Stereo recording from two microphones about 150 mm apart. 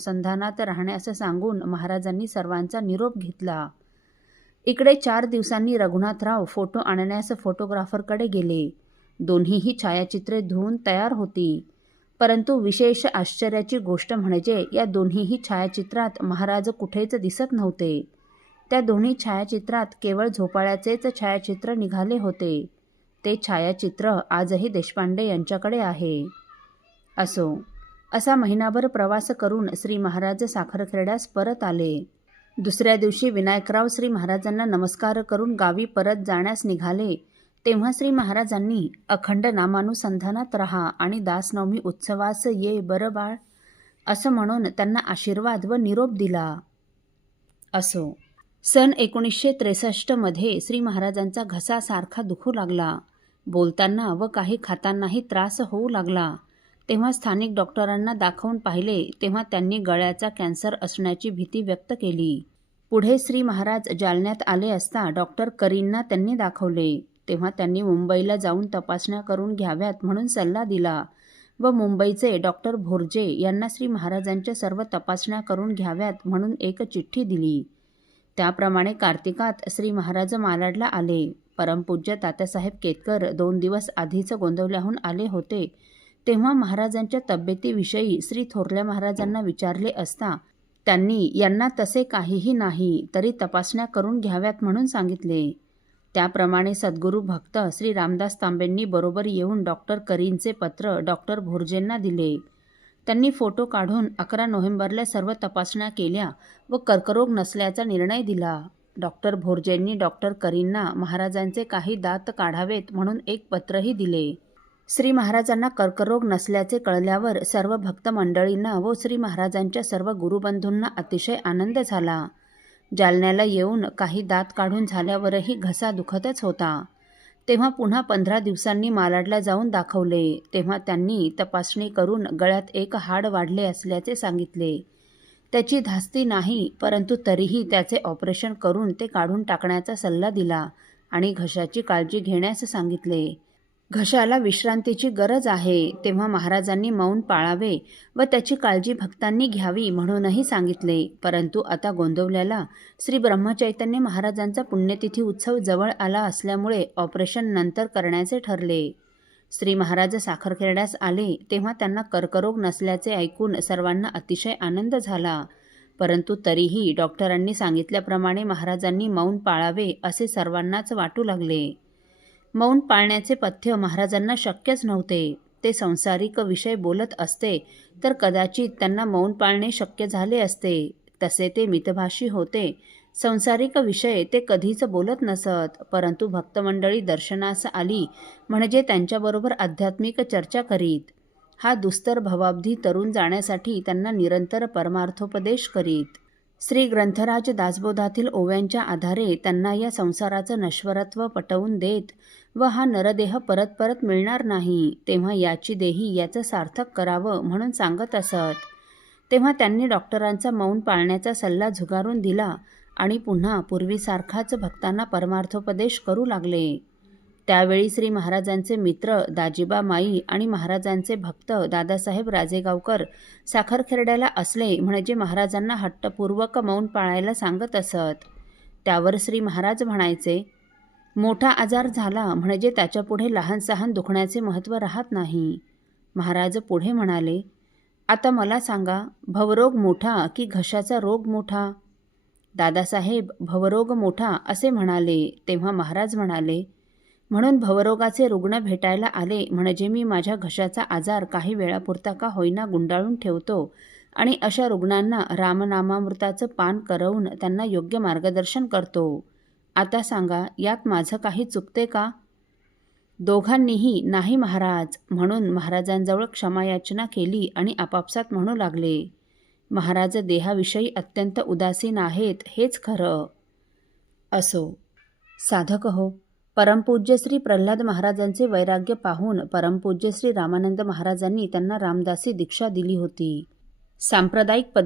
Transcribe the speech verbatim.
संधानात राहण्याचं सांगून महाराजांनी सर्वांचा निरोप घेतला. इकडे चार दिवसांनी रघुनाथराव फोटो आणण्यास फोटोग्राफरकडे गेले. दोन्हीही छायाचित्रे धुवून तयार होती. परंतु विशेष आश्चर्याची गोष्ट म्हणजे या दोन्हीही छायाचित्रात महाराज कुठेच दिसत नव्हते. त्या दोन्ही छायाचित्रात केवळ झोपाळ्याचेच छायाचित्र निघाले होते. ते छायाचित्र आजही देशपांडे यांच्याकडे आहे. असो, असा महिनाभर प्रवास करून श्री महाराज साखरखेड्यास परत आले. दुसऱ्या दिवशी विनायकराव श्री महाराजांना नमस्कार करून गावी परत जाण्यास निघाले तेव्हा श्री महाराजांनी अखंड नामानुसंधानात राहा आणि दासनवमी उत्सवास ये बरं बाळ असं म्हणून त्यांना आशीर्वाद व निरोप दिला. असो, सन एकोणीसशे त्रेसष्टमध्ये श्री महाराजांचा घसा सारखा दुखू लागला. बोलताना व काही खातानाही त्रास होऊ लागला. तेव्हा स्थानिक डॉक्टरांना दाखवून पाहिले तेव्हा त्यांनी गळ्याचा कॅन्सर असण्याची भीती व्यक्त केली. पुढे श्री महाराज जालन्यात आले असता डॉक्टर करींना त्यांनी दाखवले. तेव्हा त्यांनी मुंबईला जाऊन तपासण्या करून घ्याव्यात म्हणून सल्ला दिला व मुंबईचे डॉक्टर भोरजे यांना श्री महाराजांच्या सर्व तपासण्या करून घ्याव्यात म्हणून एक चिठ्ठी दिली. त्याप्रमाणे कार्तिकात श्री महाराज मालाडला आले. परमपूज्य तात्यासाहेब केतकर दोन दिवस आधीच गोंदवल्याहून आले होते. तेव्हा महाराजांच्या तब्येतीविषयी श्री थोरल्या महाराजांना विचारले असता त्यांनी यांना तसे काहीही नाही तरी तपासण्या करून घ्याव्यात म्हणून सांगितले. त्याप्रमाणे सद्गुरू भक्त श्री रामदास तांबेंनी बरोबर येऊन डॉक्टर करींचे पत्र डॉक्टर भोरजेंना दिले. त्यांनी फोटो काढून अकरा नोव्हेंबरला सर्व तपासण्या केल्या व कर्करोग नसल्याचा निर्णय दिला. डॉक्टर भोरजेंनी डॉक्टर करींना महाराजांचे काही दात काढावेत म्हणून एक पत्रही दिले. श्री महाराजांना कर्करोग नसल्याचे कळल्यावर सर्व भक्त मंडळींना व श्री महाराजांच्या सर्व गुरुबंधूंना अतिशय आनंद झाला. जालन्याला येऊन काही दात काढून झाल्यावरही घसा दुखतच होता. तेव्हा पुन्हा पंधरा दिवसांनी मालाडला जाऊन दाखवले. तेव्हा त्यांनी तपासणी करून गळ्यात एक हाड वाढले असल्याचे सांगितले. त्याची धास्ती नाही, परंतु तरीही त्याचे ऑपरेशन करून ते काढून टाकण्याचा सल्ला दिला आणि घशाची काळजी घेण्यास सांगितले. घशाला विश्रांतीची गरज आहे, तेव्हा महाराजांनी मौन पाळावे व त्याची काळजी भक्तांनी घ्यावी म्हणूनही सांगितले. परंतु आता गोंदवल्याला श्री ब्रह्मचैतन्य महाराजांचा पुण्यतिथी उत्सव जवळ आला असल्यामुळे ऑपरेशन नंतर करण्याचे ठरले. श्री महाराज साखरखेड्यास आले तेव्हा त्यांना कर्करोग नसल्याचे ऐकून सर्वांना अतिशय आनंद झाला. परंतु तरीही डॉक्टरांनी सांगितल्याप्रमाणे महाराजांनी मौन पाळावे असे सर्वांनाच वाटू लागले. मौन पाळण्याचे पथ्य महाराजांना शक्यच नव्हते. ते संसारिक विषय बोलत असते तर कदाचित त्यांना मौन पाळणे शक्य झाले असते. तसे ते मितभाषी होते. संसारिक विषय ते कधीच बोलत नसत. परंतु भक्तमंडळी दर्शनास आली म्हणजे त्यांच्याबरोबर आध्यात्मिक चर्चा करीत. हा दुस्तर भवाब्धी तरुण जाण्यासाठी त्यांना निरंतर परमार्थोपदेश करीत. श्री ग्रंथराज दासबोधातील ओव्यांच्या आधारे त्यांना या संसाराचं नश्वरत्व पटवून देत व हा नरदेह परत परत मिळणार नाही, तेव्हा याची देही याचं सार्थक करावं म्हणून सांगत असत. तेव्हा त्यांनी डॉक्टरांचा मौन पाळण्याचा सल्ला झुगारून दिला आणि पुन्हा पूर्वीसारखाच भक्तांना परमार्थोपदेश करू लागले. त्यावेळी श्री महाराजांचे मित्र दाजीबा माई आणि महाराजांचे भक्त दादासाहेब राजेगावकर साखरखेरड्याला असले म्हणजे महाराजांना हट्टपूर्वक मौन पाळायला सांगत असत. त्यावर श्री महाराज म्हणायचे, मोठा आजार झाला म्हणजे त्याच्यापुढे लहान सहान दुखण्याचे महत्त्व राहत नाही. महाराज पुढे म्हणाले, आता मला सांगा, भवरोग मोठा की घशाचा रोग मोठा? दादासाहेब भवरोग मोठा असे म्हणाले. तेव्हा महाराज म्हणाले, म्हणून भवरोगाचे रुग्ण भेटायला आले म्हणजे मी माझ्या घशाचा आजार काही वेळापुरता का होईना गुंडाळून ठेवतो आणि अशा रुग्णांना रामनामामृताचं पान करवून त्यांना योग्य मार्गदर्शन करतो. आता सांगा, यात माझं काही चुकते का? दोघांनीही नाही महाराज म्हणून महाराजांजवळ क्षमायाचना केली आणि आपापसात म्हणू लागले. महाराज देहाविषयी अत्यंत उदासीन आहेत हेच खरं. असो साधक हो, परमपूज्य श्री प्रल्हाद महाराजांचे वैराग्य पाहून परमपूज्य श्री रामानंद महाराजांनी त्यांना रामदासी दीक्षा दिली होती. सांप्रदायिक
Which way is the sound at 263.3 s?
30° right (ahead or behind).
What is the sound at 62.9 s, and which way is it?
A woman's voice, 25° right (ahead or behind).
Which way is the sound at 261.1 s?
30° right (ahead or behind).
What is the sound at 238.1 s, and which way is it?
Speech, 25° right (ahead or behind).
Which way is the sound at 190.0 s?
25° right (ahead or behind).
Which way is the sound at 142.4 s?
30° right (ahead or behind).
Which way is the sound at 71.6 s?
20° right (ahead or behind).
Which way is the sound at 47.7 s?
40° right (ahead or behind).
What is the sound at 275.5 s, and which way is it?
A woman's voice, 30° right (ahead or behind).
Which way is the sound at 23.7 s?
25° right (ahead or behind).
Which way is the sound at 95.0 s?
25° right (ahead or behind).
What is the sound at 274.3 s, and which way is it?
Speech, 55° right (ahead or behind).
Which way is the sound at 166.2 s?
25° right (ahead or behind).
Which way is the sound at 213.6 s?
25° right (ahead or behind).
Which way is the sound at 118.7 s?
25° right (ahead or behind).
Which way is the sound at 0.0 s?
20° right (ahead or behind).